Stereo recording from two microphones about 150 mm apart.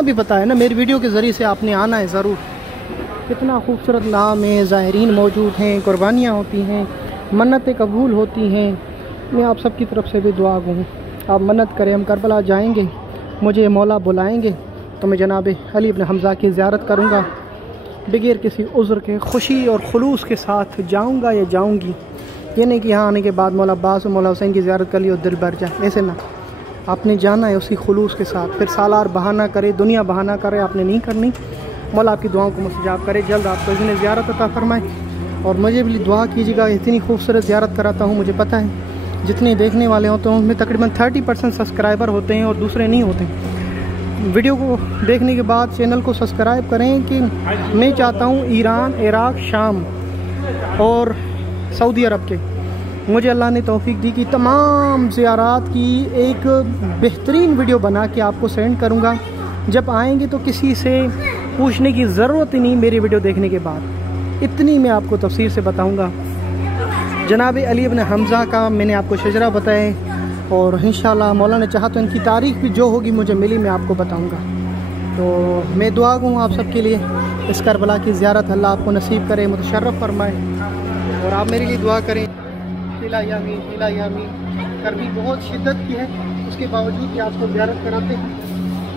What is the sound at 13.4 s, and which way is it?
Speech, 45° right (ahead or behind).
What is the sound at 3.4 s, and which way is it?
Speech, 50° right (ahead or behind).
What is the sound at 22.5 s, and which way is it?
Speech, 20° right (ahead or behind).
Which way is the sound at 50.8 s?
5° right (ahead or behind).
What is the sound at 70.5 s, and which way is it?
Speech, 35° right (ahead or behind).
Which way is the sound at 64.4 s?
25° right (ahead or behind).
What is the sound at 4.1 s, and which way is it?
Speech, 25° right (ahead or behind).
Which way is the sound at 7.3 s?
25° right (ahead or behind).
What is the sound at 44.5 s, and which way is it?
Speech, 15° right (ahead or behind).